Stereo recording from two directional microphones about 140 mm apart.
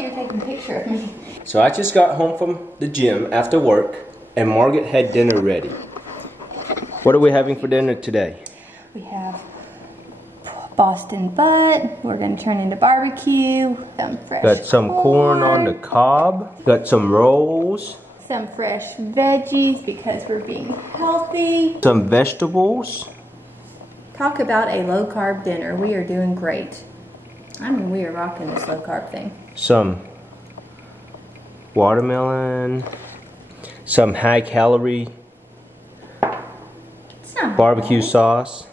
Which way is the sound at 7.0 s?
15° left (ahead or behind).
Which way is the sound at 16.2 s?
10° right (ahead or behind).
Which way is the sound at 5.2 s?
15° left (ahead or behind).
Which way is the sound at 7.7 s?
5° right (ahead or behind).